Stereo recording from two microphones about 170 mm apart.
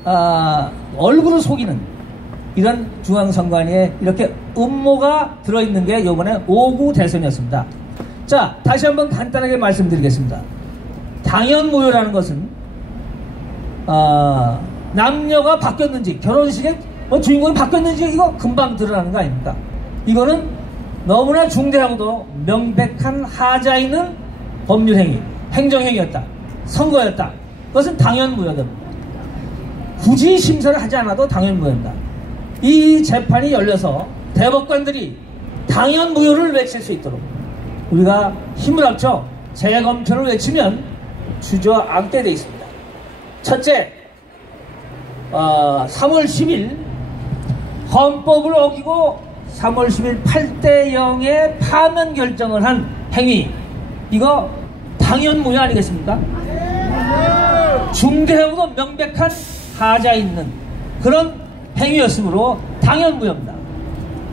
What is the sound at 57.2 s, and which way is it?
Crowd, 45° left (ahead or behind).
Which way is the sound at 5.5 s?
25° right (ahead or behind).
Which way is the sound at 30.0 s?
20° right (ahead or behind).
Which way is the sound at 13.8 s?
20° right (ahead or behind).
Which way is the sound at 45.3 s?
25° right (ahead or behind).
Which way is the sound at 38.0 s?
20° right (ahead or behind).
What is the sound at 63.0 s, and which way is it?
Speech, 25° right (ahead or behind).